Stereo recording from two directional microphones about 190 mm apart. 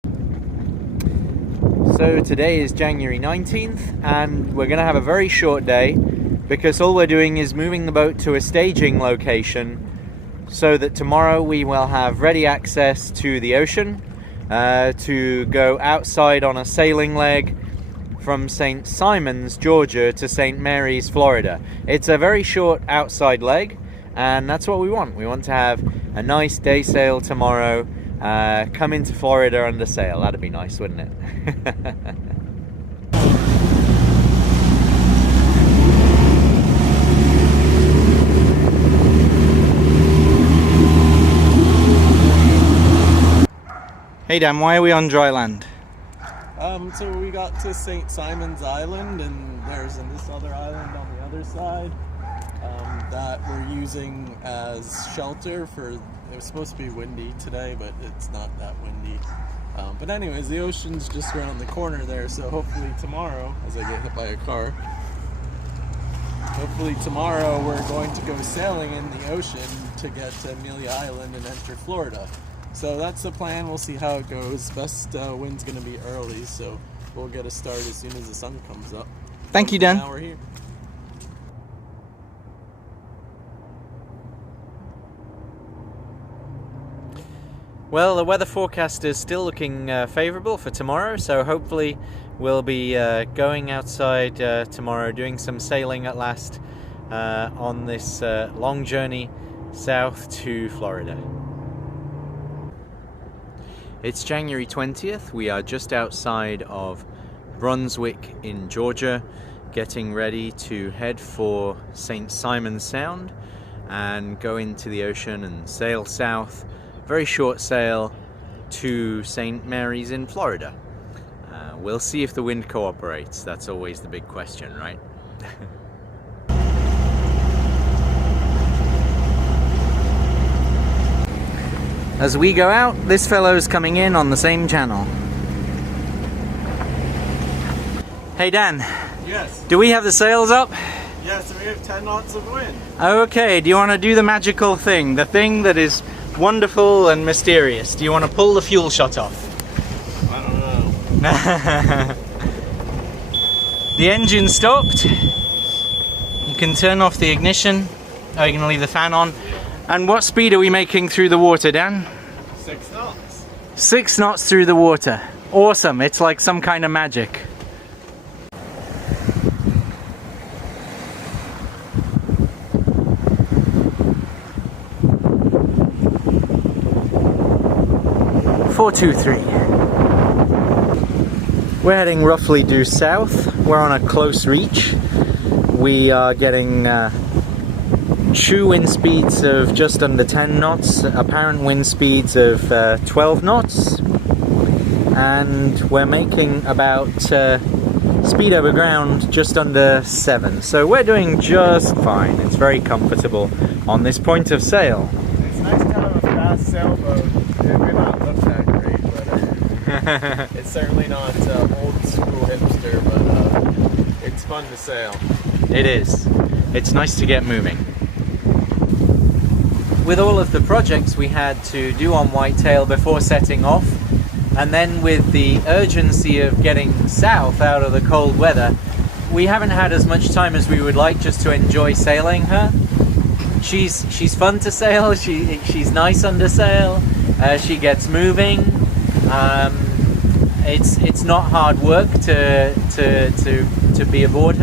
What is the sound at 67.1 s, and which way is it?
Speech, 5° right (ahead or behind).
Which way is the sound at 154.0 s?
Centre (ahead or behind).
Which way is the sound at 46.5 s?
20° right (ahead or behind).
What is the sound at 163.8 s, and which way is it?
Speech, 10° right (ahead or behind).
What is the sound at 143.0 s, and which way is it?
Speech, 10° right (ahead or behind).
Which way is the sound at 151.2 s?
Centre (ahead or behind).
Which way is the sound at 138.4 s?
10° right (ahead or behind).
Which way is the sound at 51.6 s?
15° right (ahead or behind).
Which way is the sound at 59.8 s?
20° right (ahead or behind).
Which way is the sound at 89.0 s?
Centre (ahead or behind).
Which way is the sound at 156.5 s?
Centre (ahead or behind).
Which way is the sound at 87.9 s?
Centre (ahead or behind).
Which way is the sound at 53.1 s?
20° right (ahead or behind).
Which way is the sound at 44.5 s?
10° right (ahead or behind).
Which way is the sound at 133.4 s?
15° right (ahead or behind).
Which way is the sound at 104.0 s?
Centre (ahead or behind).